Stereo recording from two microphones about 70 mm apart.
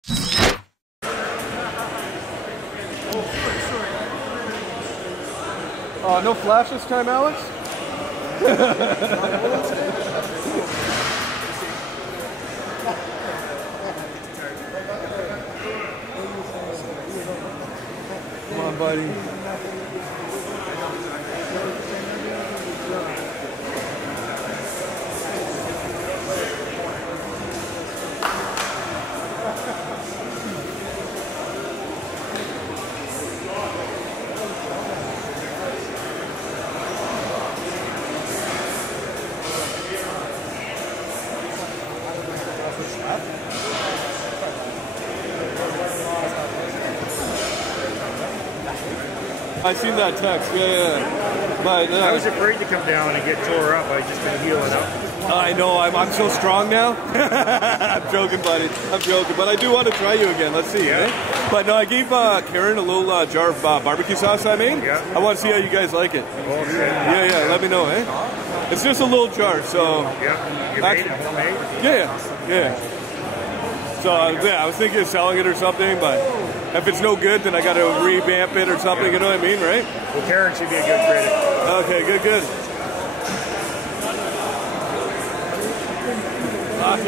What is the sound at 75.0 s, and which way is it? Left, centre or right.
Speech, right.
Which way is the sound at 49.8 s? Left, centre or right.
Right.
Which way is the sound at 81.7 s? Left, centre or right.
Right.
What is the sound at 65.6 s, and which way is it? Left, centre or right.
Speech, right.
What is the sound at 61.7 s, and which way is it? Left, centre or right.
Speech, right.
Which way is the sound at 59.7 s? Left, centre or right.
Right.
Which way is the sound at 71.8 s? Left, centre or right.
Right.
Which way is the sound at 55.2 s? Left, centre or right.
Right.